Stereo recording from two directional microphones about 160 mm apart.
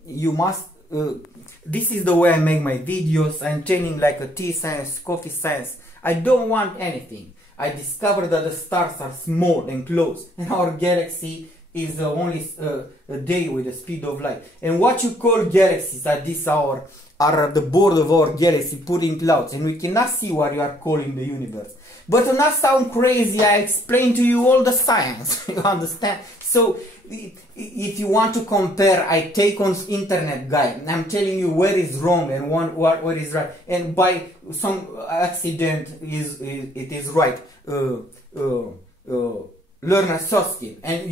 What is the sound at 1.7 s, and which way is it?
Speech, 10° left (ahead or behind).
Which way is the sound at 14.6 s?
15° left (ahead or behind).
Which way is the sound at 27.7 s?
20° left (ahead or behind).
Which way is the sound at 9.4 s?
10° left (ahead or behind).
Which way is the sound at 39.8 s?
15° left (ahead or behind).